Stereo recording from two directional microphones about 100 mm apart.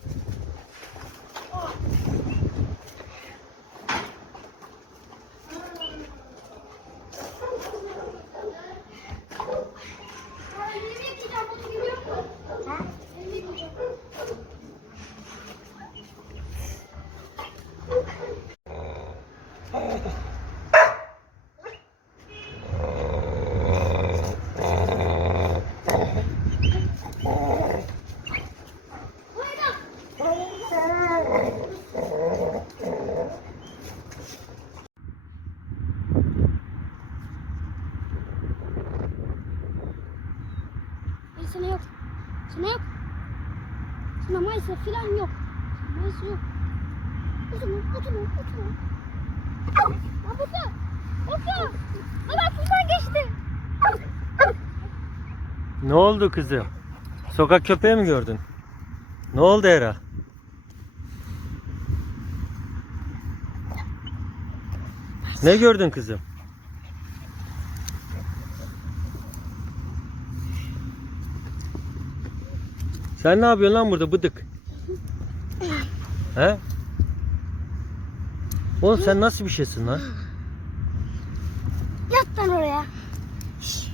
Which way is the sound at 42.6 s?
60° right (ahead or behind).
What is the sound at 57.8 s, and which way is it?
Speech, 30° left (ahead or behind).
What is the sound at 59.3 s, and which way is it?
Speech, 10° right (ahead or behind).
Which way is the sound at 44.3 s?
60° right (ahead or behind).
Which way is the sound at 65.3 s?
25° right (ahead or behind).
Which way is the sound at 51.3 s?
15° right (ahead or behind).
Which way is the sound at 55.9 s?
25° right (ahead or behind).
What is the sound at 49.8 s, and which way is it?
Speech, 25° right (ahead or behind).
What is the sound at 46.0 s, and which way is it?
Speech, 45° right (ahead or behind).